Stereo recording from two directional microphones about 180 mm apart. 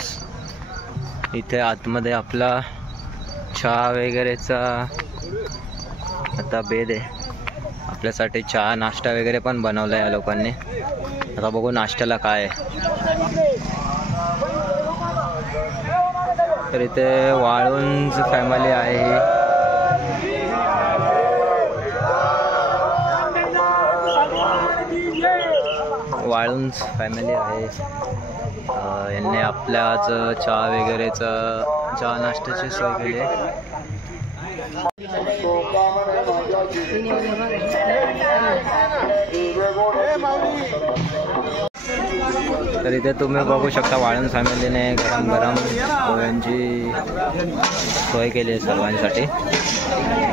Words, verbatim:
इथे आतमध्ये आपला चहा वगैरेचा आता बेद आहे. आपल्यासाठी चहा नाश्ता वगैरे पण बनवला या लोकांनी. आता बघू नाश्त्याला काय आहे. तर इथे वाळुंज फॅमिली आहे. वाळुंज फॅमिली आहे. यांनी आपल्या आज चहा वगैरेचा चहा नाश्त्याची सोय केली आहे. तर इथे तुम्ही बघू शकता वाळुंज फॅमिलीने गरम गरम पोह्यांची सोय केली आहे सर्वांसाठी.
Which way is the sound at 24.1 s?
15° left (ahead or behind).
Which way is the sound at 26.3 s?
10° left (ahead or behind).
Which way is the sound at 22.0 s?
20° left (ahead or behind).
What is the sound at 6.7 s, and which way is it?
Speech, 5° right (ahead or behind).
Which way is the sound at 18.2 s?
15° left (ahead or behind).